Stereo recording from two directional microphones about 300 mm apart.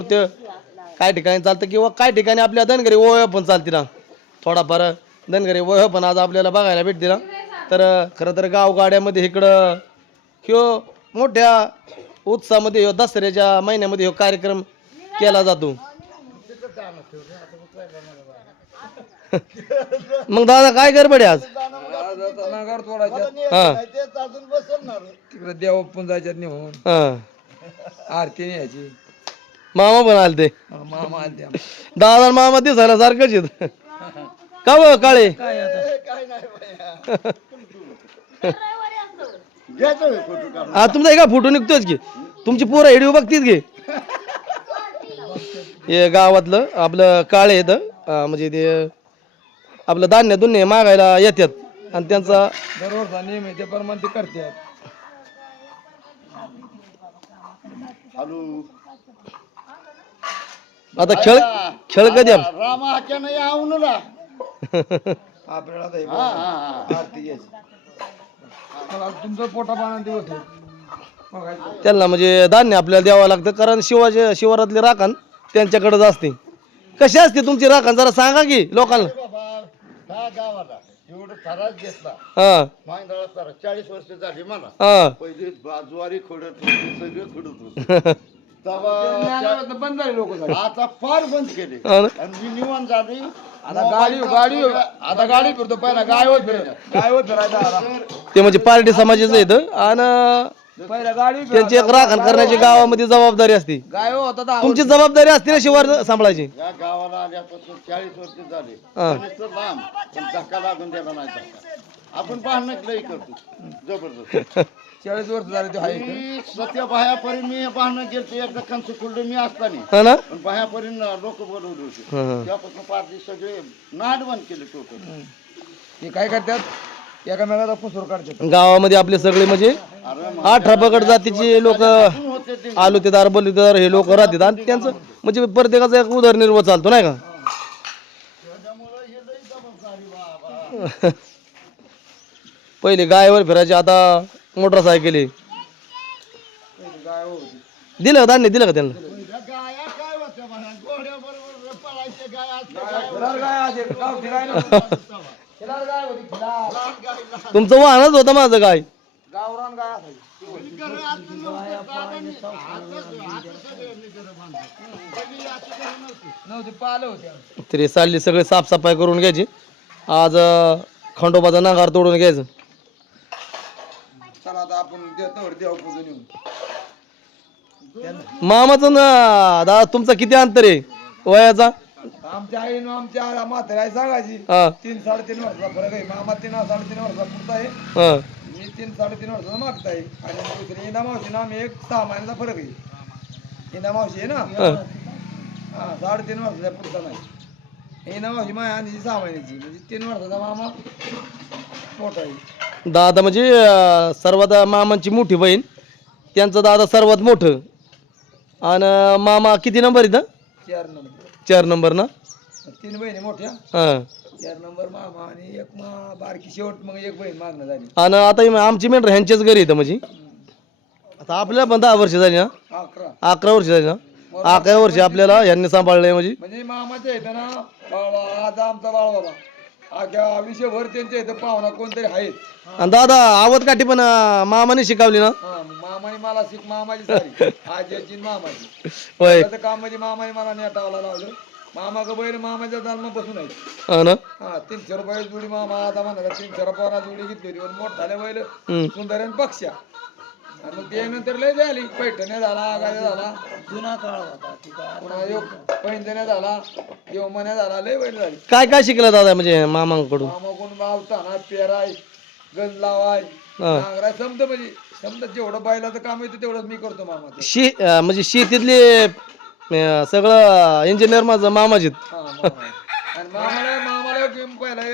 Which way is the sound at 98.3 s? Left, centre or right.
Centre.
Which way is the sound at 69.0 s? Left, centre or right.
Centre.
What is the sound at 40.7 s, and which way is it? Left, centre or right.
Speech, centre.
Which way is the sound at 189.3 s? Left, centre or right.
Centre.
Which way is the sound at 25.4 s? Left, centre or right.
Centre.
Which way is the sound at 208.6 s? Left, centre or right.
Centre.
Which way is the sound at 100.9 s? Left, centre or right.
Centre.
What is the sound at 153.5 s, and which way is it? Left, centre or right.
A man's voice, centre.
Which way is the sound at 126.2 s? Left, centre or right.
Centre.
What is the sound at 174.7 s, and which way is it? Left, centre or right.
Speech, left.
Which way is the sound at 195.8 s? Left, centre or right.
Centre.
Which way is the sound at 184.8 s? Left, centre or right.
Centre.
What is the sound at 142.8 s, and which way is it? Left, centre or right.
Speech, centre.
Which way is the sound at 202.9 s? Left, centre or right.
Centre.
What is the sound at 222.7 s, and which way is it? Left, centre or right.
Speech, left.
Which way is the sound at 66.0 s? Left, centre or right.
Centre.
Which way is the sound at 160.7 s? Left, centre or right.
Centre.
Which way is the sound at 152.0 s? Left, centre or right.
Centre.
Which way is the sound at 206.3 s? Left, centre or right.
Centre.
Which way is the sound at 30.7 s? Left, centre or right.
Left.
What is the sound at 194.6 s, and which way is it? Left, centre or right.
Speech, centre.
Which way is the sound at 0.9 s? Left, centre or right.
Centre.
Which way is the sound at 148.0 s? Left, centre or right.
Centre.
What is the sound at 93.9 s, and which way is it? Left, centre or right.
A man's voice, centre.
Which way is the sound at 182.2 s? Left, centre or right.
Centre.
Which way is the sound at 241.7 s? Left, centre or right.
Centre.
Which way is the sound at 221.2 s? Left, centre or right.
Centre.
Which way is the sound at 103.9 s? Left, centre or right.
Centre.